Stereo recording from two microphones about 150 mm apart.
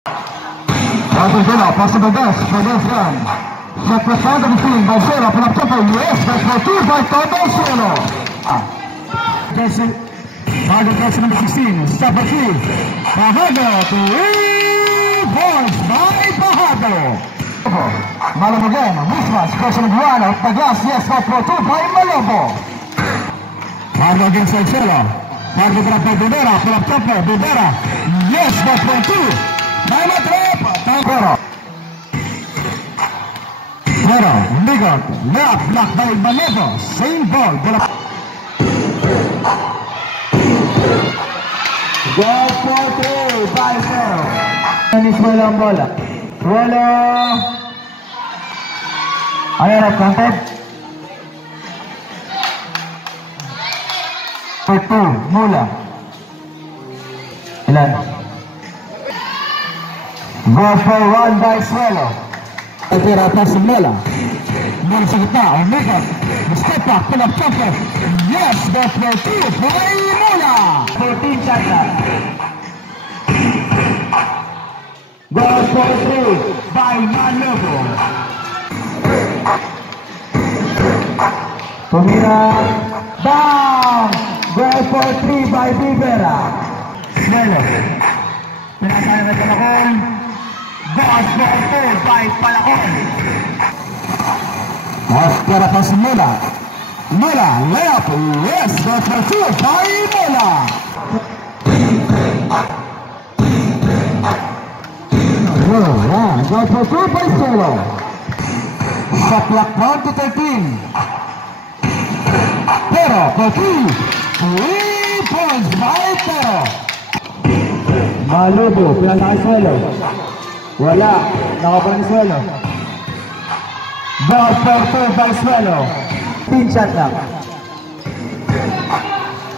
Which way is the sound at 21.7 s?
5° left (ahead or behind).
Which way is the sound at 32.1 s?
65° left (ahead or behind).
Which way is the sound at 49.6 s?
10° left (ahead or behind).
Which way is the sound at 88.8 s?
60° left (ahead or behind).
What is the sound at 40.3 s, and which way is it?
Crowd, 40° left (ahead or behind).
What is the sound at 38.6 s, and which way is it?
Music, 40° left (ahead or behind).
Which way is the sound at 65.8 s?
45° left (ahead or behind).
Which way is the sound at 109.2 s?
40° left (ahead or behind).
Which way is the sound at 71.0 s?
50° left (ahead or behind).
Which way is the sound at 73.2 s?
60° left (ahead or behind).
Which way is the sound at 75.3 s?
60° left (ahead or behind).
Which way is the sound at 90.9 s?
60° left (ahead or behind).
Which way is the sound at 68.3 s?
80° left.